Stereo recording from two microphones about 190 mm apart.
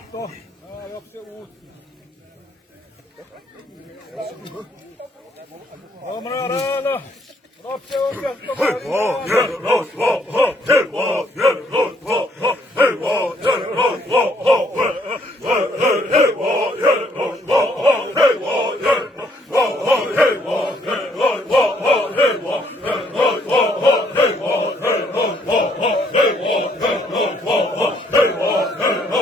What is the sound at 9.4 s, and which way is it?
Dog, centre (ahead or behind).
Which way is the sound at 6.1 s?
20° left (ahead or behind).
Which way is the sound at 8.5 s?
5° right (ahead or behind).